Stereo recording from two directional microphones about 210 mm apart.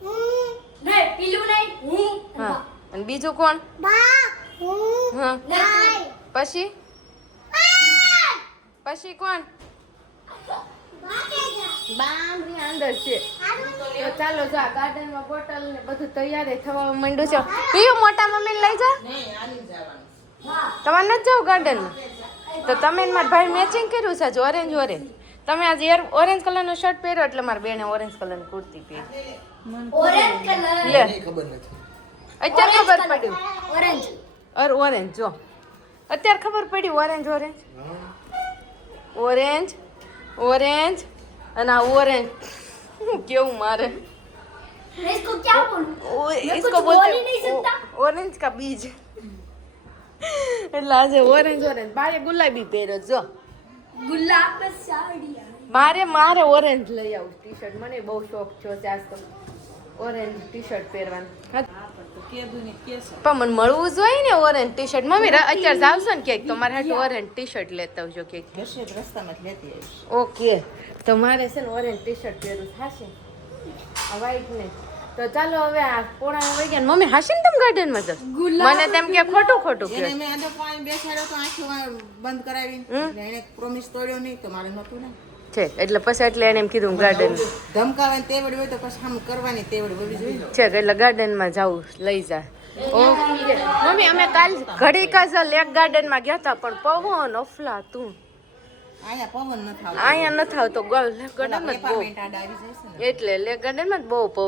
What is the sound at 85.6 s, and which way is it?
A woman's voice, 15° right (ahead or behind).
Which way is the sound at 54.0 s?
50° right (ahead or behind).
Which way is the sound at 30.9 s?
5° right (ahead or behind).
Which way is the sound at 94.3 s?
10° right (ahead or behind).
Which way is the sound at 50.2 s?
Centre (ahead or behind).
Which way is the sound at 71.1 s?
35° right (ahead or behind).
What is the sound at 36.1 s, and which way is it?
A woman's voice, 10° right (ahead or behind).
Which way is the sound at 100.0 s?
10° right (ahead or behind).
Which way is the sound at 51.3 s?
50° right (ahead or behind).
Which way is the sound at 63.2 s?
Centre (ahead or behind).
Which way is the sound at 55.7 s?
5° right (ahead or behind).